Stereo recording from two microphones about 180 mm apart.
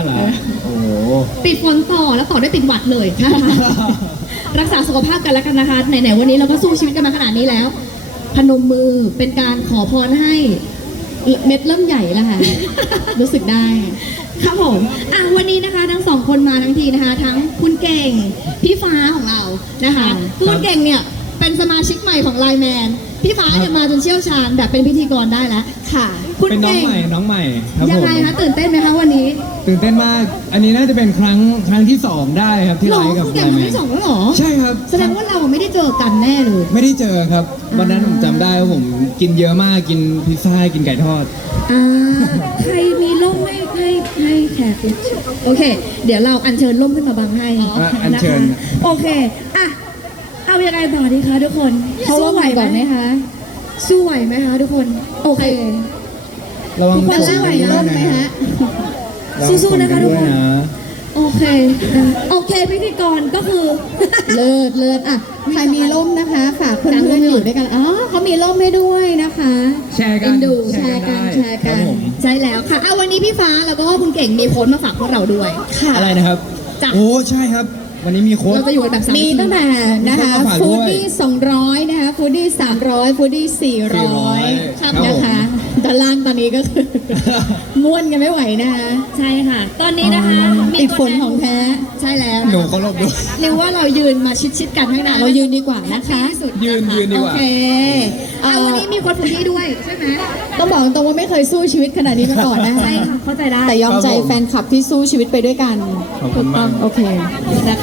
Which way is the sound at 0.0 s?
40° left (ahead or behind).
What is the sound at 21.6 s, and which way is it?
A woman's voice, 40° left (ahead or behind).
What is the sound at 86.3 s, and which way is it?
A woman's voice, 40° left (ahead or behind).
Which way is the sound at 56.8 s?
45° left (ahead or behind).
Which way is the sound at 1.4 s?
45° left (ahead or behind).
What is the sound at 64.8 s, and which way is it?
A woman's voice, 45° left (ahead or behind).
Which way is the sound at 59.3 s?
50° left (ahead or behind).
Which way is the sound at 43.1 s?
50° left (ahead or behind).